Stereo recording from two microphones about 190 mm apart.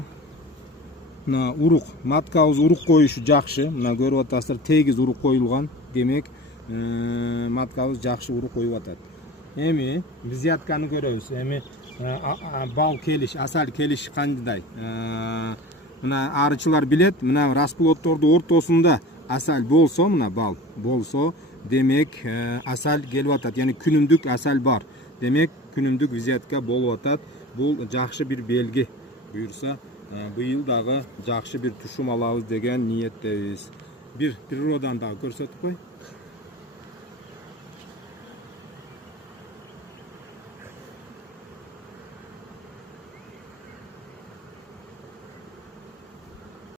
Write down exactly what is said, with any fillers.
Мына урук, маткабыз урук коюшу жакшы. Мына көрүп атасыздар, тегиз урук коюлган. Демек, маткабыз жакшы урук коюп атат. Эми взятканы көрөбүз. Эми бал келиш, асал келиш кандай? Мына арычылар билет, мына расплоддордун ортосунда асал болсо, мына бал болсо, демек асал келип атат. Яны күнүмдүк асал бар. Демек, күнүмдүк взятка болуп атат. Бул жакшы бир белги. Буюрса, быйыл дагы жакшы бир тушум алабыз деген ниеттебиз. Бир природаны дагы көрсөтүп кой.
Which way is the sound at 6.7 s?
70° left (ahead or behind).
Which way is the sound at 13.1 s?
60° left (ahead or behind).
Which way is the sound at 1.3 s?
60° left (ahead or behind).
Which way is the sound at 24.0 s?
65° left (ahead or behind).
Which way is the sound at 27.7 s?
65° left (ahead or behind).